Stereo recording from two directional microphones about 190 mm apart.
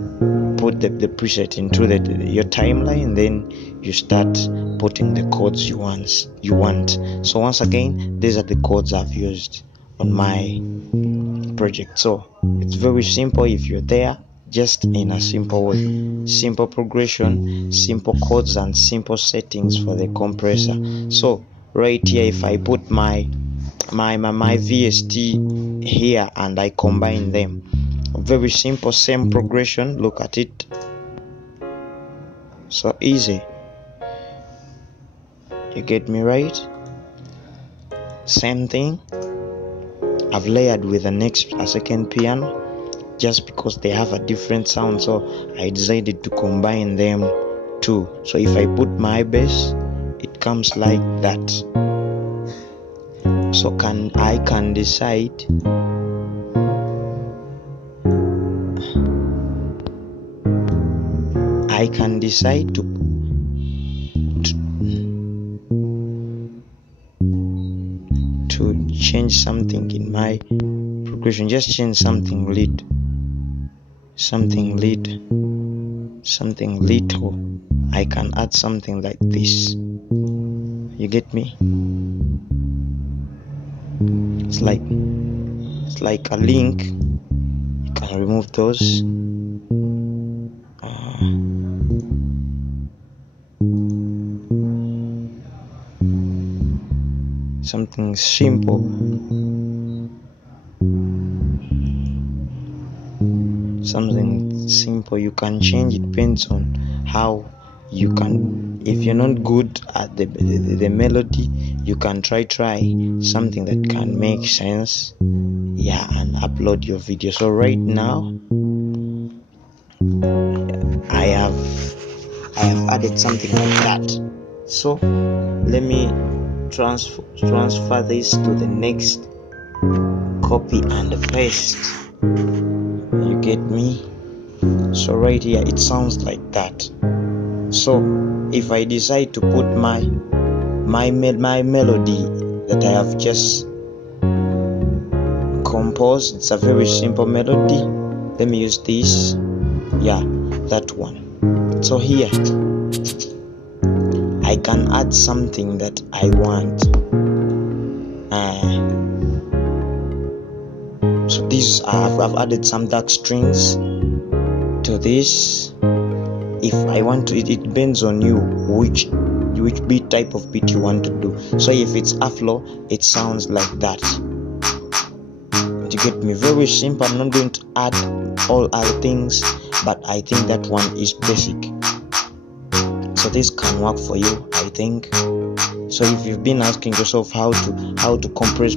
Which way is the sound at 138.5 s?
30° left (ahead or behind).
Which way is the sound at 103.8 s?
30° left (ahead or behind).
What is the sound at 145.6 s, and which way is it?
Speech, 15° left (ahead or behind).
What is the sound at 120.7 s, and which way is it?
Music, 40° left (ahead or behind).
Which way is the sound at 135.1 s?
30° left (ahead or behind).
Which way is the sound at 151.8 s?
25° left (ahead or behind).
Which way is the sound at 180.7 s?
Centre (ahead or behind).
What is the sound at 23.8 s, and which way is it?
Speech, 30° left (ahead or behind).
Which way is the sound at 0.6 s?
30° left (ahead or behind).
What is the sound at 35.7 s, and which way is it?
Speech, 25° left (ahead or behind).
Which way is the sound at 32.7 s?
30° left (ahead or behind).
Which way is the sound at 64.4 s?
25° left (ahead or behind).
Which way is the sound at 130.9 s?
30° left (ahead or behind).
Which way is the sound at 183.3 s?
25° left (ahead or behind).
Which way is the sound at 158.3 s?
30° left (ahead or behind).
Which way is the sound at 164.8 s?
25° left (ahead or behind).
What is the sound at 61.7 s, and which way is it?
Speech, 35° left (ahead or behind).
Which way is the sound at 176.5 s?
30° left (ahead or behind).